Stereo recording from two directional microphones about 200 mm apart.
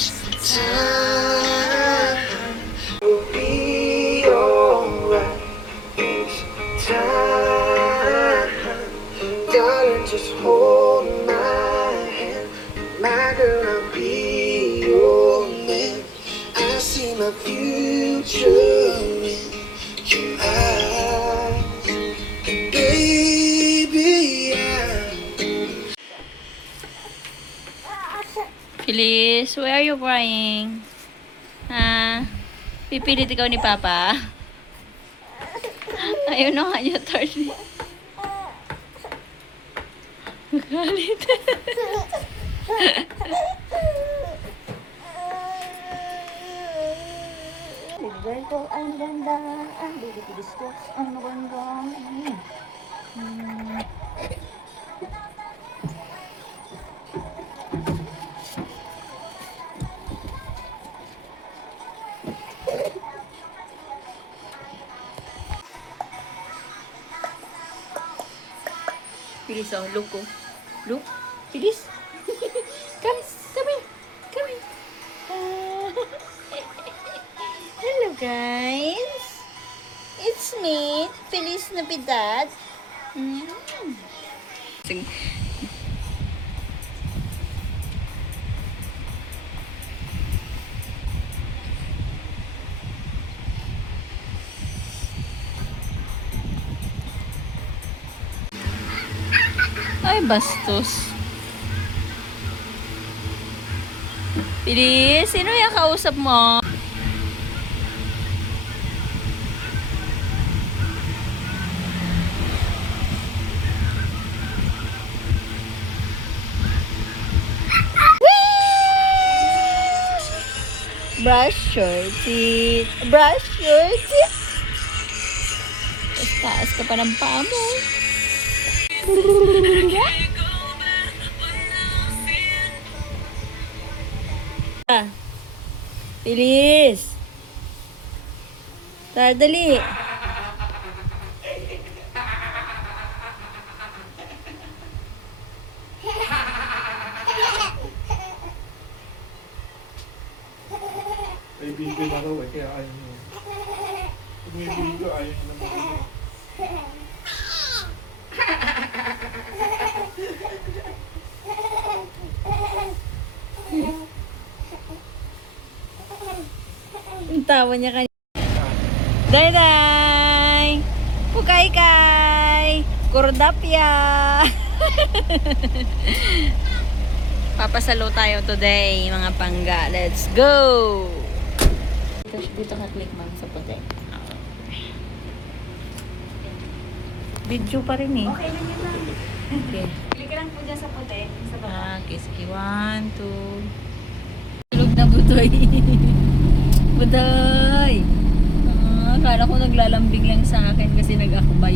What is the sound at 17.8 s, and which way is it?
Female singing, 20° right (ahead or behind).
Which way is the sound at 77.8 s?
10° right (ahead or behind).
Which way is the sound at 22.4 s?
5° right (ahead or behind).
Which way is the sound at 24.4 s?
5° right (ahead or behind).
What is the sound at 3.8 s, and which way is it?
Music, 10° right (ahead or behind).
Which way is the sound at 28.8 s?
5° right (ahead or behind).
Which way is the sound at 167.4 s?
40° right (ahead or behind).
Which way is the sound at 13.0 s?
15° right (ahead or behind).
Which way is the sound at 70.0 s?
5° right (ahead or behind).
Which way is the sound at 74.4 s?
Centre (ahead or behind).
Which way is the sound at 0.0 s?
Centre (ahead or behind).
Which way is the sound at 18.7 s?
20° right (ahead or behind).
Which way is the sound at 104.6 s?
10° right (ahead or behind).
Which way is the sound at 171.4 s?
35° right (ahead or behind).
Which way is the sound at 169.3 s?
35° right (ahead or behind).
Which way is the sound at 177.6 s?
10° right (ahead or behind).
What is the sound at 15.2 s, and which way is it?
Music, centre (ahead or behind).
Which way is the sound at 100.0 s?
10° right (ahead or behind).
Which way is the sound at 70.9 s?
5° right (ahead or behind).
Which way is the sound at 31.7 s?
5° right (ahead or behind).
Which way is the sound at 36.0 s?
Centre (ahead or behind).